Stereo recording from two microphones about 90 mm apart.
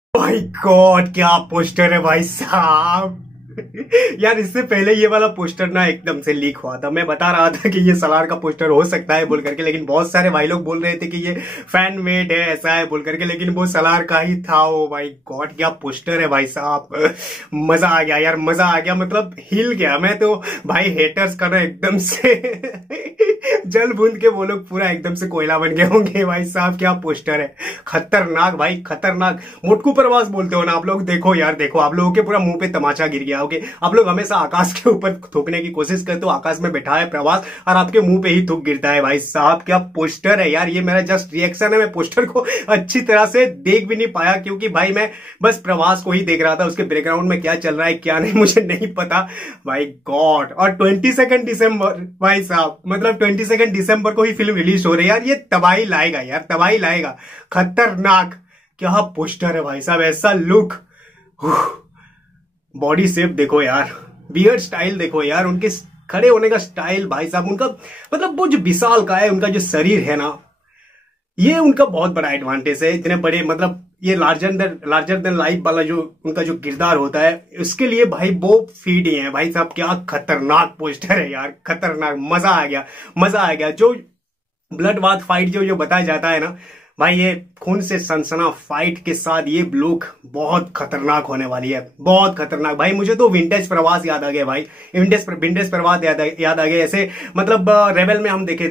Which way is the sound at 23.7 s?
20° right (ahead or behind).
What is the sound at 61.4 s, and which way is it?
Gasp, centre (ahead or behind).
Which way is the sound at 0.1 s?
15° right (ahead or behind).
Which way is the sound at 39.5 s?
5° right (ahead or behind).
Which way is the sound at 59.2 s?
15° right (ahead or behind).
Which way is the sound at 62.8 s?
15° right (ahead or behind).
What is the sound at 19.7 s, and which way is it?
Speech, 20° right (ahead or behind).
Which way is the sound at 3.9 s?
5° right (ahead or behind).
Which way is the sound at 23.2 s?
10° right (ahead or behind).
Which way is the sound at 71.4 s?
15° right (ahead or behind).